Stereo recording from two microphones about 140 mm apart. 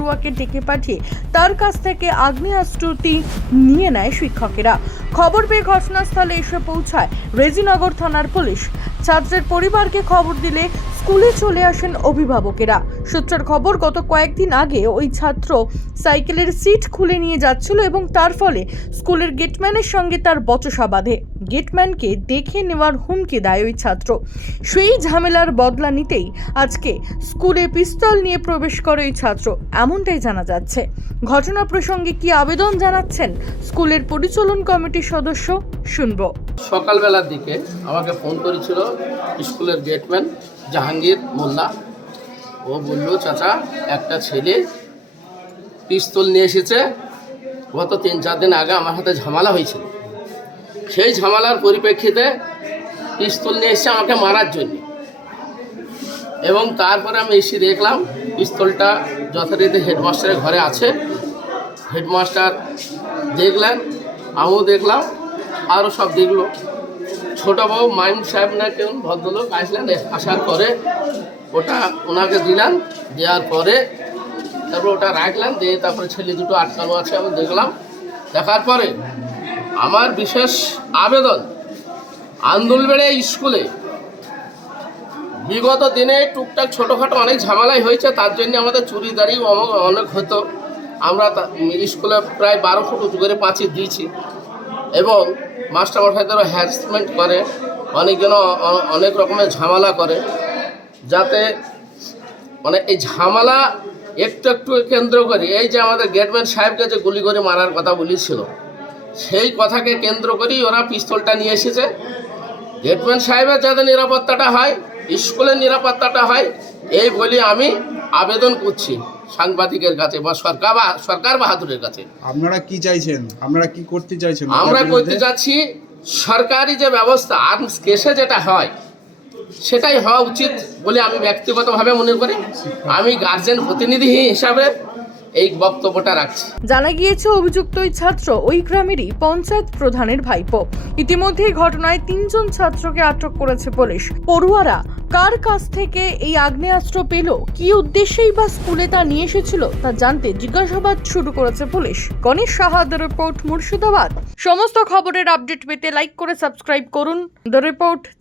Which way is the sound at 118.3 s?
35° right (ahead or behind).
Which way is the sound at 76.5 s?
25° right (ahead or behind).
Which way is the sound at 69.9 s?
35° right (ahead or behind).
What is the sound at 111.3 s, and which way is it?
Speech, 35° right (ahead or behind).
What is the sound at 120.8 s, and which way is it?
Speech, 35° right (ahead or behind).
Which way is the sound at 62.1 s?
35° right (ahead or behind).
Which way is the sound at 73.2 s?
35° right (ahead or behind).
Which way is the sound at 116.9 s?
40° right (ahead or behind).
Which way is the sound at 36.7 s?
35° right (ahead or behind).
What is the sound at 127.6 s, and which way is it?
A woman's voice, 35° right (ahead or behind).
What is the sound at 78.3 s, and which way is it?
A man's voice, 35° right (ahead or behind).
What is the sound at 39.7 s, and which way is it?
A man's voice, 45° right (ahead or behind).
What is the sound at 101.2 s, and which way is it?
Speech, 40° right (ahead or behind).